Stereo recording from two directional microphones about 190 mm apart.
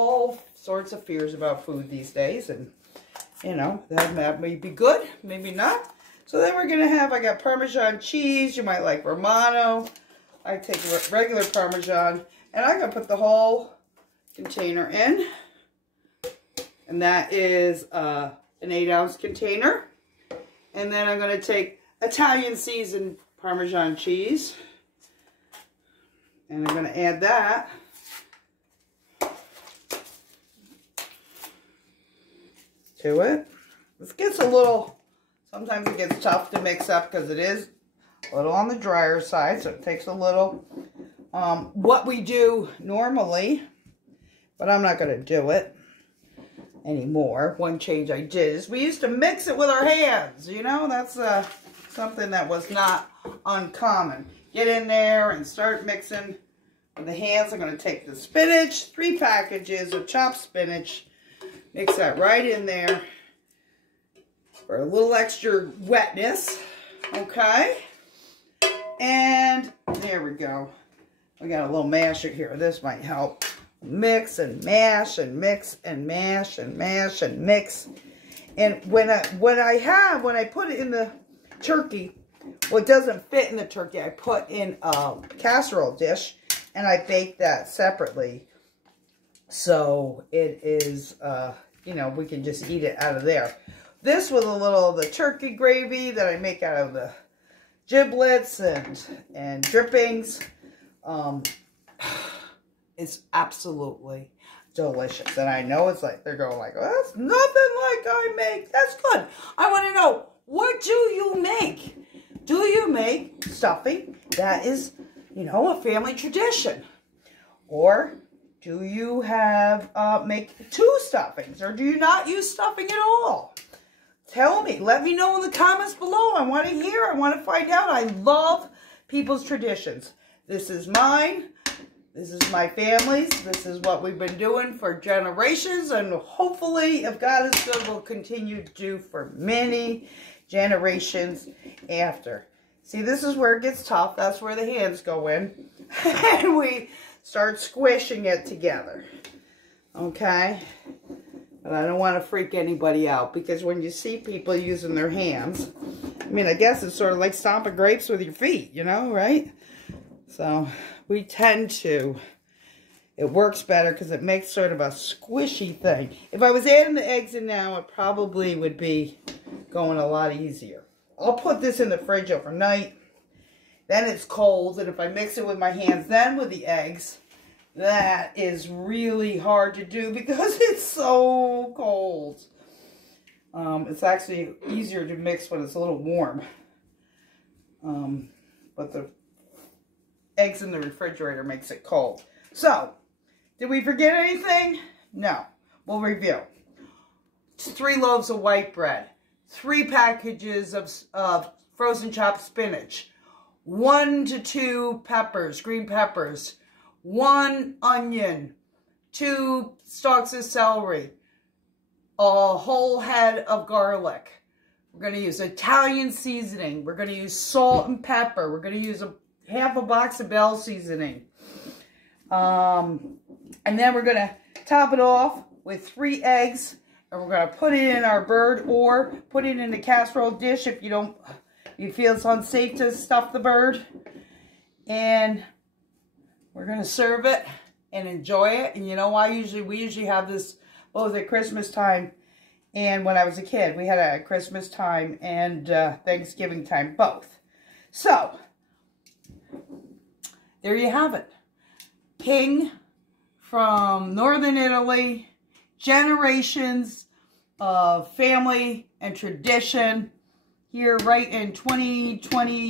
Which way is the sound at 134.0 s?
30° left (ahead or behind).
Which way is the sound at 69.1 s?
35° left (ahead or behind).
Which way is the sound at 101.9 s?
25° left (ahead or behind).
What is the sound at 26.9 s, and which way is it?
Speech, 30° left (ahead or behind).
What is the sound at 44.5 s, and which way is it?
Speech, 30° left (ahead or behind).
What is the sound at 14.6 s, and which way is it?
Speech, 30° left (ahead or behind).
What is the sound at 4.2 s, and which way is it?
Speech, 35° left (ahead or behind).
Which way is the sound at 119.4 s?
15° left (ahead or behind).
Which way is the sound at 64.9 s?
50° left (ahead or behind).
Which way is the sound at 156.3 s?
35° left (ahead or behind).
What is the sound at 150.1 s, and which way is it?
Speech, 20° left (ahead or behind).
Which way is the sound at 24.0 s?
30° left (ahead or behind).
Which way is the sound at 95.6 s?
15° left (ahead or behind).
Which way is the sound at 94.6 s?
15° left (ahead or behind).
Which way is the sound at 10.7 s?
20° left (ahead or behind).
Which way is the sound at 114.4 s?
20° left (ahead or behind).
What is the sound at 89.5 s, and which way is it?
Speech, 15° left (ahead or behind).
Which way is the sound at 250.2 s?
25° left (ahead or behind).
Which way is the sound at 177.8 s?
25° left (ahead or behind).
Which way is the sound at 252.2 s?
25° left (ahead or behind).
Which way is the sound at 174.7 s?
30° left (ahead or behind).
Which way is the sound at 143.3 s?
20° left (ahead or behind).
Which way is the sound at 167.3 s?
30° left (ahead or behind).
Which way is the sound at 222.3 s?
10° left (ahead or behind).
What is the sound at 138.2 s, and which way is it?
Speech, 20° left (ahead or behind).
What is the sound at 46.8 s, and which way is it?
Speech, 25° left (ahead or behind).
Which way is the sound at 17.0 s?
30° left (ahead or behind).